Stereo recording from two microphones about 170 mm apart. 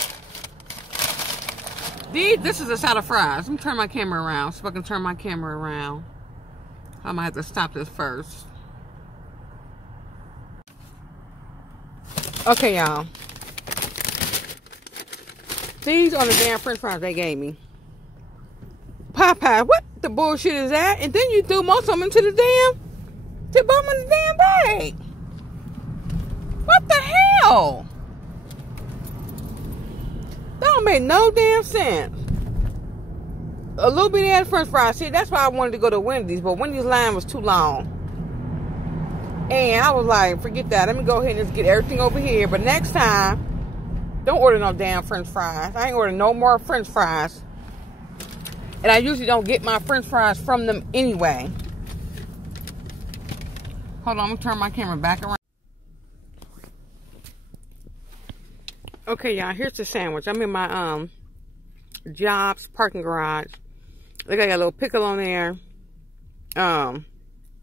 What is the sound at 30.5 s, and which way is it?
Speech, 15° right (ahead or behind).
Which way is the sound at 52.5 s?
55° left (ahead or behind).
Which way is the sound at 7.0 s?
Centre (ahead or behind).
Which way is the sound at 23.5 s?
25° right (ahead or behind).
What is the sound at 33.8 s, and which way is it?
Speech, 5° right (ahead or behind).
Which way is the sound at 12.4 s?
5° left (ahead or behind).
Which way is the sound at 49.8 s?
10° right (ahead or behind).